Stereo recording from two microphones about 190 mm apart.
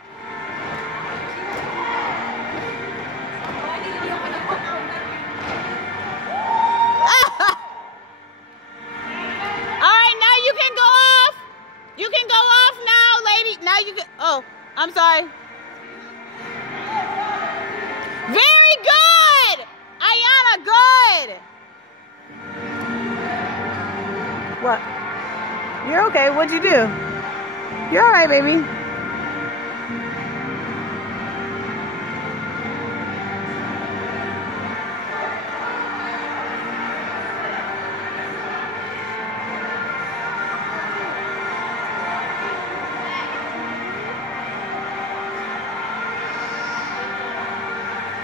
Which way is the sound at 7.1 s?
20° left (ahead or behind).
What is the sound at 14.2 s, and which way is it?
Music, 20° left (ahead or behind).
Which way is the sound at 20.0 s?
20° left (ahead or behind).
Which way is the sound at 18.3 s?
25° left (ahead or behind).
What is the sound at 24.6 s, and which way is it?
Music, 10° left (ahead or behind).